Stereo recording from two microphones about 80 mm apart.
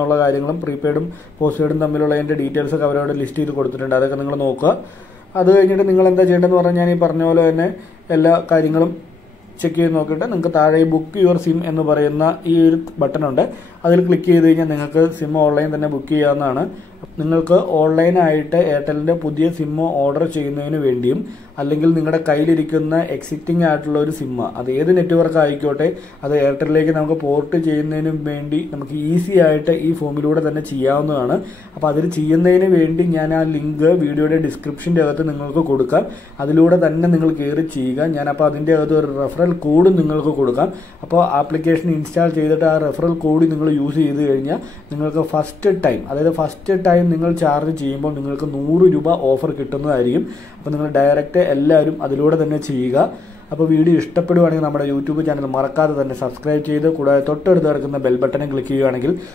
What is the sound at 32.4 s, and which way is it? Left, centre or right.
A man's voice, left.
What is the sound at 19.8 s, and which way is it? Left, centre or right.
A man's voice, centre.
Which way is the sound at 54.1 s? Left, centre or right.
Centre.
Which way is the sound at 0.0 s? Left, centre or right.
Left.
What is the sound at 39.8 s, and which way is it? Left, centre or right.
A man's voice, centre.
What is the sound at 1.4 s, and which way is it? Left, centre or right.
A man's voice, left.